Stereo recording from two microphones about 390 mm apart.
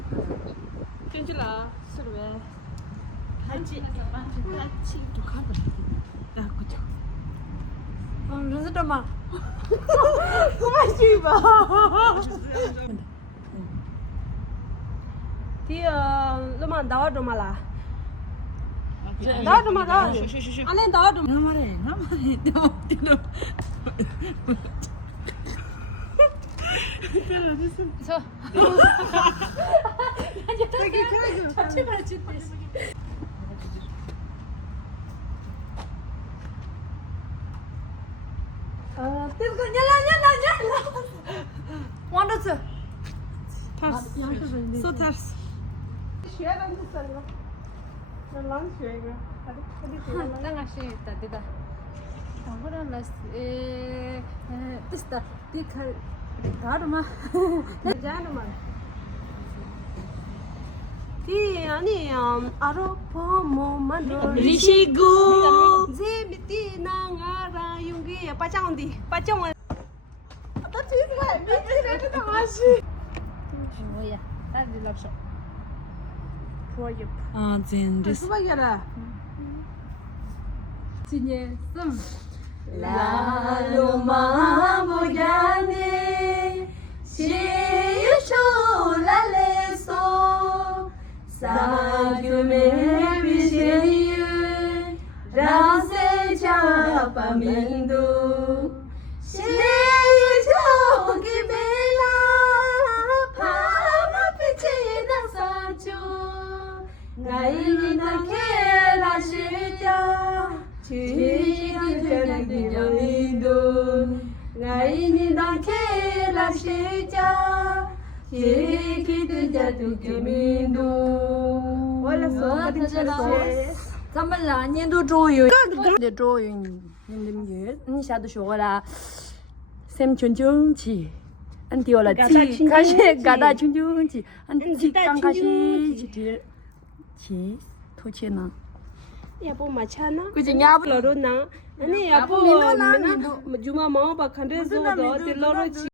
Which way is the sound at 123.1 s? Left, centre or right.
Centre.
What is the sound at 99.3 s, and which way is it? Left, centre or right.
Child singing, centre.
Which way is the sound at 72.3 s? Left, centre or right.
Centre.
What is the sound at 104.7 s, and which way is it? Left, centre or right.
Child singing, centre.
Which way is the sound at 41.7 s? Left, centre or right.
Centre.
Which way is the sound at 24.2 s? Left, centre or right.
Centre.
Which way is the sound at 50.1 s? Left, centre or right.
Centre.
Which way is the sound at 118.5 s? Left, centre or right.
Centre.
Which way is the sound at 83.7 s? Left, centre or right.
Centre.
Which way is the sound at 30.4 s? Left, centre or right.
Centre.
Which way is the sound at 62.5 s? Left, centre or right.
Centre.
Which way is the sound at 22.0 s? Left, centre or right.
Centre.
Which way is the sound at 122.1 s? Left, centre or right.
Centre.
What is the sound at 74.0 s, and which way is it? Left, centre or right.
Speech, centre.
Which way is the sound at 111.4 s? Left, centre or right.
Centre.